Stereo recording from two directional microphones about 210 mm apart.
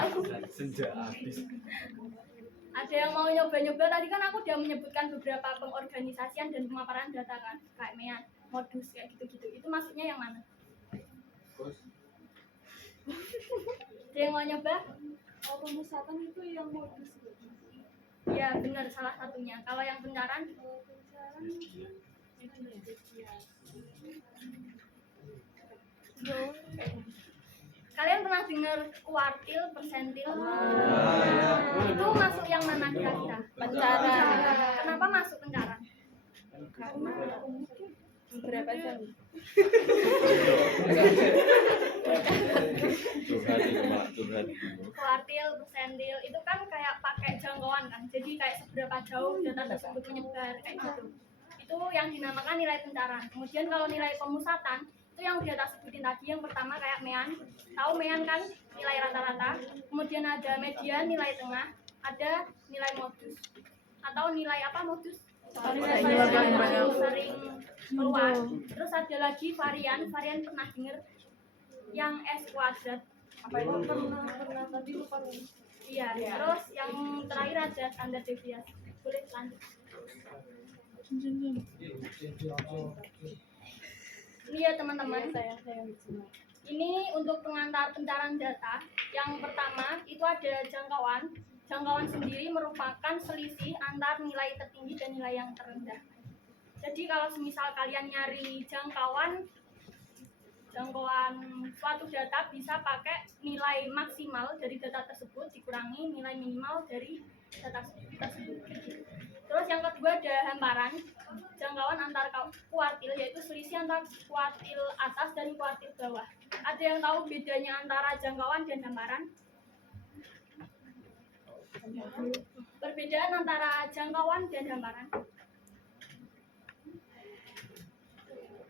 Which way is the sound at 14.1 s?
10° right (ahead or behind).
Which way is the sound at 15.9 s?
50° right (ahead or behind).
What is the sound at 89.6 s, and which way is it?
A woman's voice, 10° right (ahead or behind).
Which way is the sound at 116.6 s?
10° right (ahead or behind).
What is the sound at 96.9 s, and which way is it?
A woman's voice, 10° right (ahead or behind).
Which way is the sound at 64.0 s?
10° right (ahead or behind).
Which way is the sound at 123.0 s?
10° right (ahead or behind).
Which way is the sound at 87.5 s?
10° right (ahead or behind).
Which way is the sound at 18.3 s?
10° right (ahead or behind).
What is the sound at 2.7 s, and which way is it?
A woman's voice, 10° right (ahead or behind).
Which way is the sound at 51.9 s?
10° right (ahead or behind).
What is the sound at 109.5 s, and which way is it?
A woman's voice, 10° right (ahead or behind).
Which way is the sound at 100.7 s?
10° right (ahead or behind).